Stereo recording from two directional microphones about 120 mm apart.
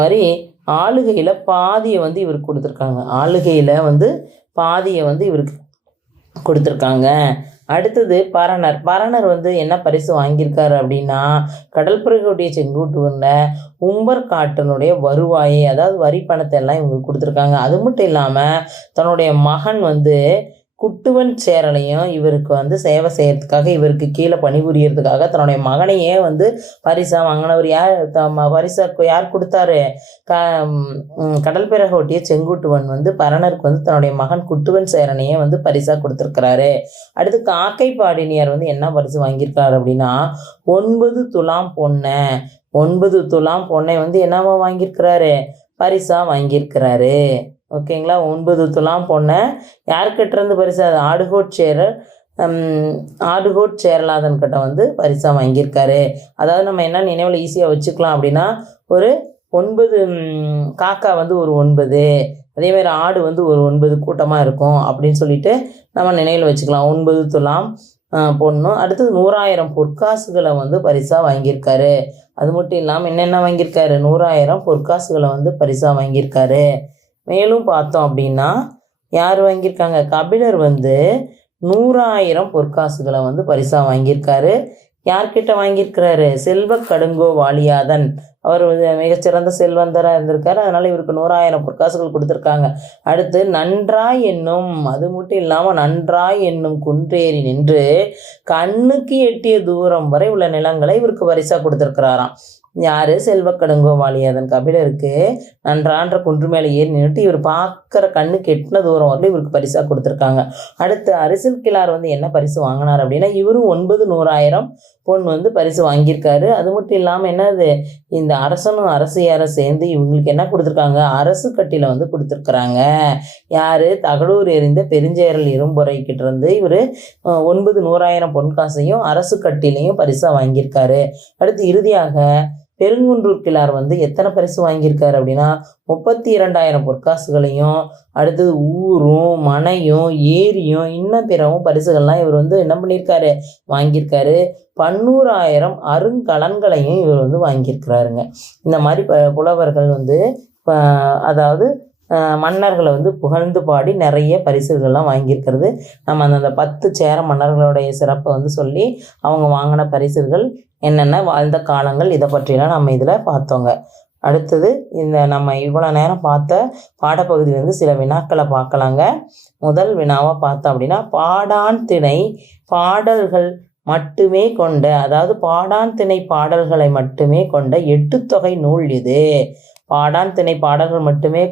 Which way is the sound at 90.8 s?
25° right (ahead or behind).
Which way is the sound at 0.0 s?
25° right (ahead or behind).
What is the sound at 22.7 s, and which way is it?
Speech, 25° right (ahead or behind).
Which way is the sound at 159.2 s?
20° right (ahead or behind).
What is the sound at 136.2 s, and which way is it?
Speech, 30° right (ahead or behind).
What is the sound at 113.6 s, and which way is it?
Speech, 25° right (ahead or behind).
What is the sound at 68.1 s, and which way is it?
Speech, 30° right (ahead or behind).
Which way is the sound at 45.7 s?
25° right (ahead or behind).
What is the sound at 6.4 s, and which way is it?
Speech, 30° right (ahead or behind).